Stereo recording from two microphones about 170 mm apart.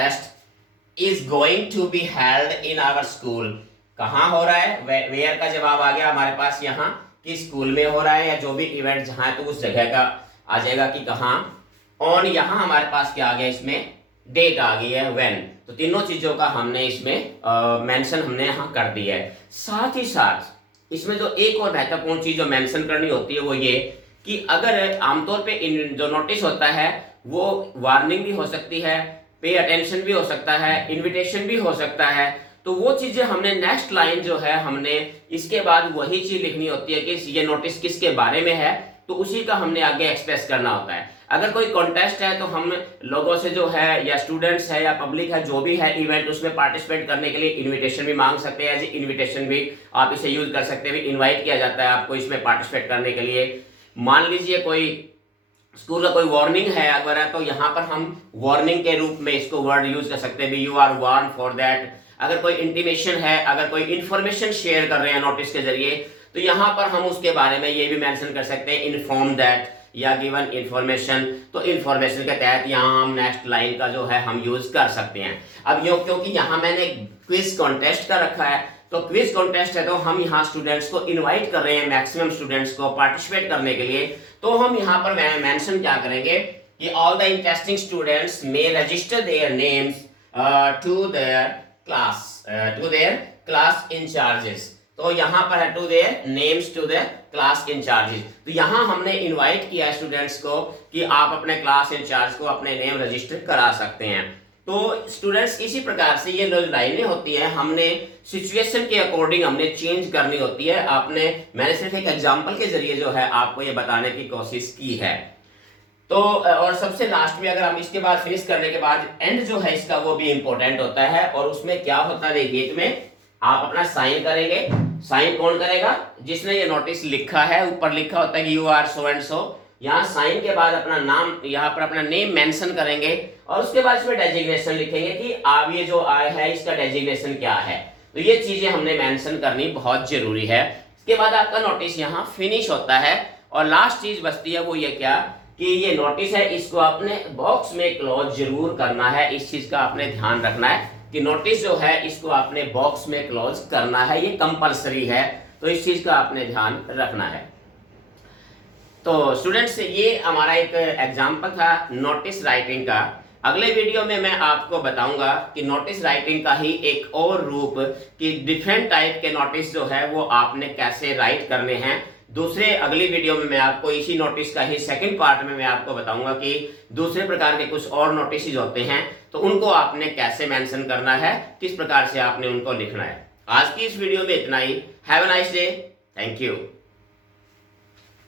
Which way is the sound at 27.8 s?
10° left (ahead or behind).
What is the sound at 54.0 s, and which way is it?
Speech, 10° left (ahead or behind).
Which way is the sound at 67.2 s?
10° left (ahead or behind).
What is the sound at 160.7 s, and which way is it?
Speech, 10° left (ahead or behind).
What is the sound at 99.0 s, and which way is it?
Speech, 25° left (ahead or behind).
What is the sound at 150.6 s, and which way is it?
Speech, 10° left (ahead or behind).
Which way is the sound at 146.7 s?
5° left (ahead or behind).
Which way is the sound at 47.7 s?
15° left (ahead or behind).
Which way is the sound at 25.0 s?
10° left (ahead or behind).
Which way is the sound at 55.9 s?
10° left (ahead or behind).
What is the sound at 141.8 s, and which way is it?
Speech, centre (ahead or behind).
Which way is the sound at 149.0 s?
5° right (ahead or behind).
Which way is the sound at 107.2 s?
15° left (ahead or behind).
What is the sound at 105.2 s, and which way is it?
Speech, 15° left (ahead or behind).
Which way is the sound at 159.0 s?
5° left (ahead or behind).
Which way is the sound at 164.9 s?
5° left (ahead or behind).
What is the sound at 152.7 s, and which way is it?
A man's voice, 20° left (ahead or behind).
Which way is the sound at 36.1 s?
10° left (ahead or behind).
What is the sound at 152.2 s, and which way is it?
Speech, 5° left (ahead or behind).